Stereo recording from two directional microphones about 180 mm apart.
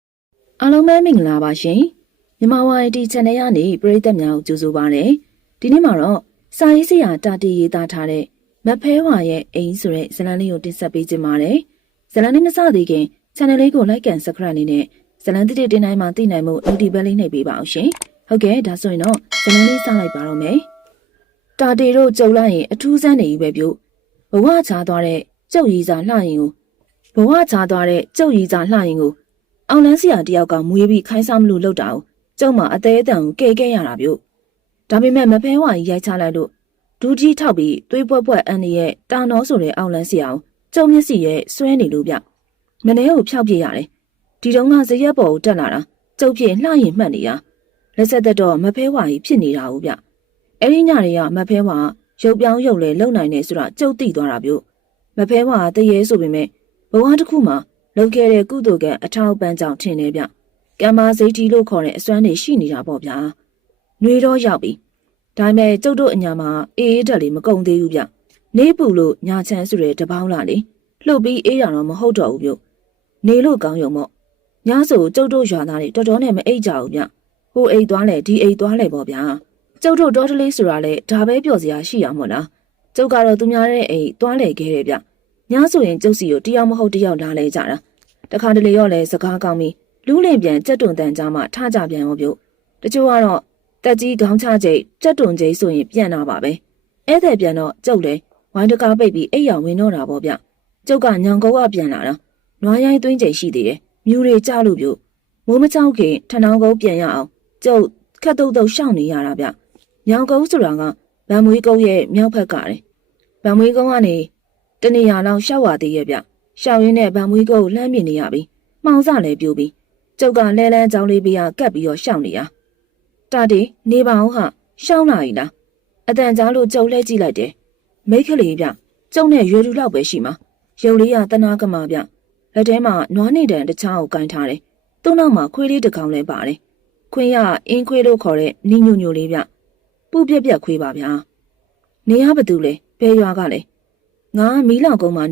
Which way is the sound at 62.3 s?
45° left (ahead or behind).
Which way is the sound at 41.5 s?
45° left (ahead or behind).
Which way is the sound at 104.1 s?
45° left (ahead or behind).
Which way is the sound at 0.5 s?
40° left (ahead or behind).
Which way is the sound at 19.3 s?
Centre (ahead or behind).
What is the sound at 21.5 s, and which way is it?
Speech, 45° left (ahead or behind).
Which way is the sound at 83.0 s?
45° left (ahead or behind).